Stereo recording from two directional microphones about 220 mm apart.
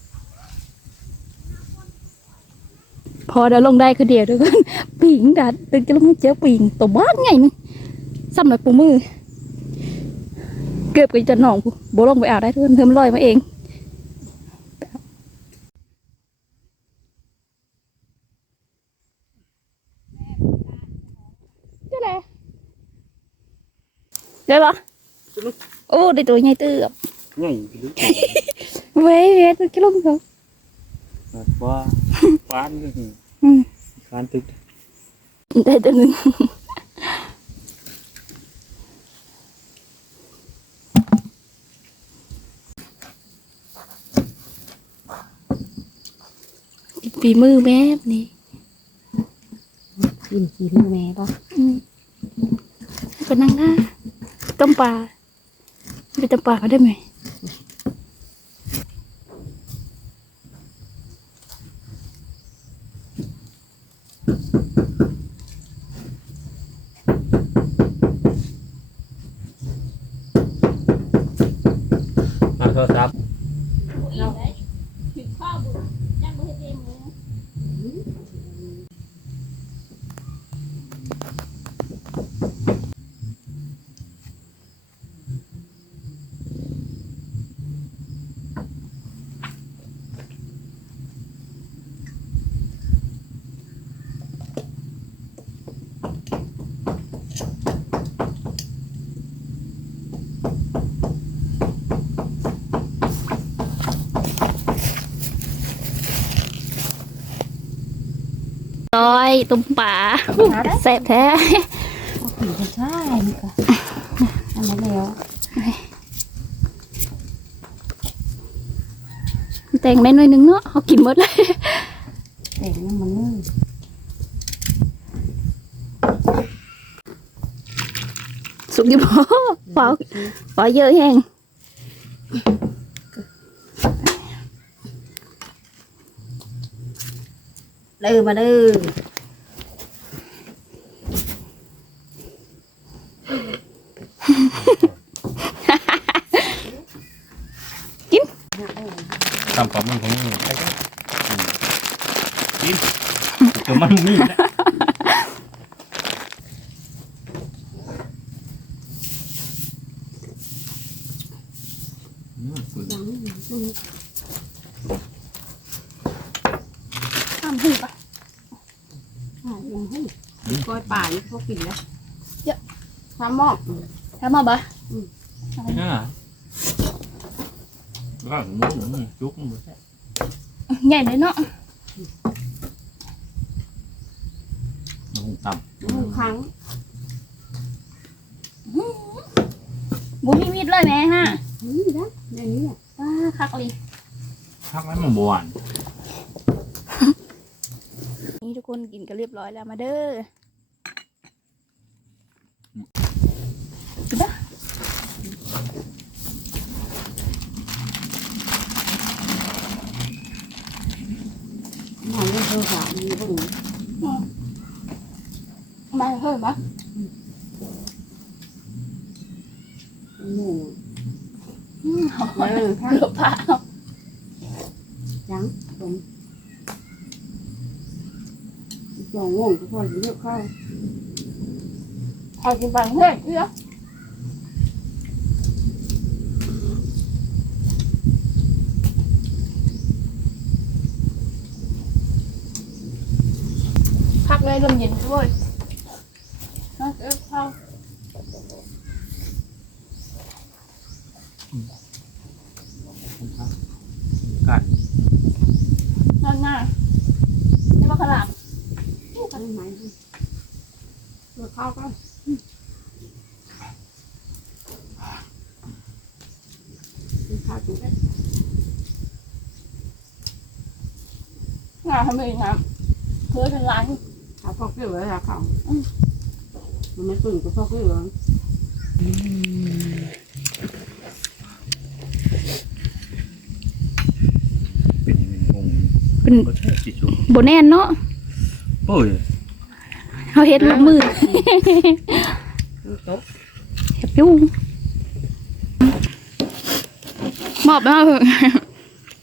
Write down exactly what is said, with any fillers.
พอเดี๋ยวลงได้คือเดียวทุกคนปิงดัดตึกจะลงเจอปิงตัวบ้านไงนี่ซ้ำหน่อยปูมือเกือบกับจะหนองโบลงไปเอาได้ทุกคนเพิ่มลอยมาเองเจ้าแหละได้ปะโอ้ได้ตัวใหญ่ตื้อใหญ่เว้ยเว้ยจะลงเขาว่าฟานฟานตึกได้ตัวหนึ่งปีมือแม่นี่กินกินมือแม่ป่ะก็นั่งหน้าต้มปลาไปต้มปลาเขาได้ไหมมาโทรศัพท์ร้อยตุ้มป่าแซ่บแท้ผีจะใช่ค่ะอันนั้นแล้วแต่งได้หน่อยนึงเนาะเขากินหมดเลยแต่งน้ำมันนึ่งสุกยี่ห้อเปล่าเปล่าเยอะแห้งเดินมาเดินกินทำความมันของมึงใช่ไหมกินตัวมันมีนะให้ปะยังให้ก้อยป่านี่เขากินแล้วเยอะทำหม้อทำหม้อปะอ่าล่างมือหนึ่งจุกมือแค่ใหญ่เลยเนาะลงต่ำลงครั้งบุ้มีมีดเลยแม่ฮะนี่นะในนี้อ่ะคักเลยคักไว้มันบวนนี่ทุกคนกินกันเรียบร้อยแล้วมาเด้อกินปะหอมเลยเธอหอมมีบ้างมาเพิ่มปะหมูหอมเลยข้าวผ้าจังผมลองง่วงก็พอจะเลือกข้าวเอากินไปเฮ้ยเยอะพักเลยลมเย็นด้วยน่าจะเข้ากันนั่นน่ะนี่ว่าขลังกันไหมเลือกข้าวก็ข้าวจุ๊บได้งาทำเองนะเพื่อเป็นร้านข้าวพอกเกลือแล้วข้าวมันไม่ตื่นก็พอกเกลือเป็นโบแน่นเนาะโอ้ยเขาเห็ดลงมือเห็ดยุ่งหมอบไปมากเลย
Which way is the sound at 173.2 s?
15° left (ahead or behind).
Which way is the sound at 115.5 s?
Centre (ahead or behind).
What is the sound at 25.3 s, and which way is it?
Speech, 10° right (ahead or behind).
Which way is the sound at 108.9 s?
Centre (ahead or behind).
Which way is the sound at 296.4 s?
5° left (ahead or behind).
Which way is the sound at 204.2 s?
15° left (ahead or behind).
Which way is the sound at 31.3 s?
10° right (ahead or behind).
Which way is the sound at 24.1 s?
10° right (ahead or behind).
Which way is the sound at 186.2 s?
15° left (ahead or behind).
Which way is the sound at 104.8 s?
40° right (ahead or behind).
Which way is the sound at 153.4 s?
5° left (ahead or behind).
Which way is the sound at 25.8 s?
25° right (ahead or behind).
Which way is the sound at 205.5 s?
20° left (ahead or behind).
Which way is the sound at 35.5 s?
5° right (ahead or behind).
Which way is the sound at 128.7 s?
15° right (ahead or behind).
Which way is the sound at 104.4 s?
30° right (ahead or behind).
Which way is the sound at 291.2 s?
25° left (ahead or behind).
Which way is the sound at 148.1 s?
Centre (ahead or behind).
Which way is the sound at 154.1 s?
10° left (ahead or behind).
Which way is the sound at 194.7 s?
10° right (ahead or behind).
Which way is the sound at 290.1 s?
5° left (ahead or behind).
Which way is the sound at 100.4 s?
Centre (ahead or behind).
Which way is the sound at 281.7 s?
10° left (ahead or behind).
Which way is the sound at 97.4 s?
Centre (ahead or behind).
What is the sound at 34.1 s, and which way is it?
Speech, 30° right (ahead or behind).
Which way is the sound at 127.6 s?
5° left (ahead or behind).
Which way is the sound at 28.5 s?
20° right (ahead or behind).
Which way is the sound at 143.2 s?
15° right (ahead or behind).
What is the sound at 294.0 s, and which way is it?
Chewing, 5° left (ahead or behind).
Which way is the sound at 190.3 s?
5° left (ahead or behind).